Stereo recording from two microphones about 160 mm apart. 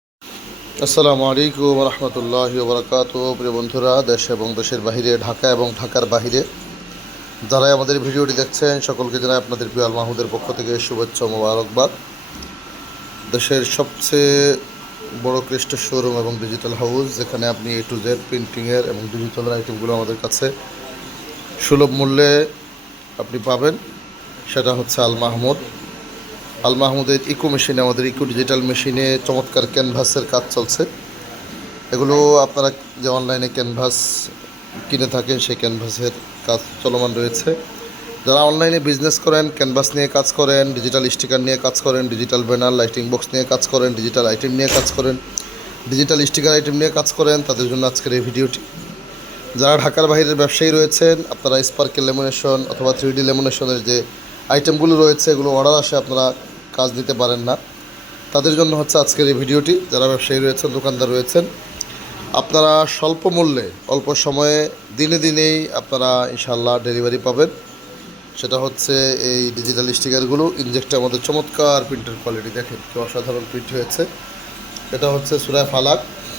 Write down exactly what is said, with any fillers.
আসসালামু আলাইকুম ওয়া রাহমাতুল্লাহি ওয়া বারাকাতুহু। প্রিয় বন্ধুরা, দেশ এবং দেশের বাহিরে, ঢাকা এবং ঢাকার বাহিরে যারা আমাদের ভিডিওটি দেখছেন, সকলকে জানাই আপনাদের প্রিয় আল মাহমুদের পক্ষ থেকে শুভেচ্ছা ও মোবারকবাদ। দেশের সবচেয়ে বড় ক্রিস্ট শোরুম এবং ডিজিটাল হাউস, যেখানে আপনি এ টু জেড প্রিন্টিংয়ের এবং ডিজিটালের আইটেমগুলো আমাদের কাছে সুলভ মূল্যে আপনি পাবেন। সেটা হচ্ছে আল মাহমুদ। আল মাহমুদের ইকো মেশিনে, আমাদের ইকো ডিজিটাল মেশিনে চমৎকার ক্যানভাসের কাজ চলছে। এগুলো আপনারা যে অনলাইনে ক্যানভাস কিনে থাকেন, সেই ক্যানভাসের কাজ চলমান রয়েছে। যারা অনলাইনে বিজনেস করেন, ক্যানভাস নিয়ে কাজ করেন, ডিজিটাল স্টিকার নিয়ে কাজ করেন, ডিজিটাল ব্যানার, লাইটিং বক্স নিয়ে কাজ করেন, ডিজিটাল আইটেম নিয়ে কাজ করেন, ডিজিটাল স্টিকার আইটেম নিয়ে কাজ করেন, তাদের জন্য আজকের এই ভিডিওটি। যারা ঢাকার বাইরের ব্যবসায়ী রয়েছেন, আপনারা স্পার্কেল লেমিনেশন অথবা থ্রি ডি লেমিনেশনের যে আইটেমগুলো রয়েছে, এগুলো অর্ডার আসে আপনারা কাজ দিতে পারেন না, তাদের জন্য হচ্ছে আজকের এই ভিডিওটি। যারা ব্যবসায়ী রয়েছেন, দোকানদার রয়েছেন, আপনারা স্বল্প মূল্যে অল্প সময়ে দিনে দিনেই আপনারা ইনশাআল্লাহ ডেলিভারি পাবেন। সেটা হচ্ছে এই ডিজিটাল স্টিকারগুলো। ইনজেক্টটা আমাদের চমৎকার প্রিন্টের কোয়ালিটি দেখেন, কি অসাধারণ প্রিন্ট হয়েছে। এটা হচ্ছে সূরা ফালাক।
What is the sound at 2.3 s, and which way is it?
Speech, 15° left (ahead or behind).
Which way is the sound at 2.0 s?
15° right (ahead or behind).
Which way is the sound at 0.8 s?
5° left (ahead or behind).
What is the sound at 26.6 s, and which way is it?
Speech, 5° left (ahead or behind).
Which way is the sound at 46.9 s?
5° left (ahead or behind).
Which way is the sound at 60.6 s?
20° right (ahead or behind).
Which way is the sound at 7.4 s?
5° left (ahead or behind).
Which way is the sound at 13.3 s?
10° left (ahead or behind).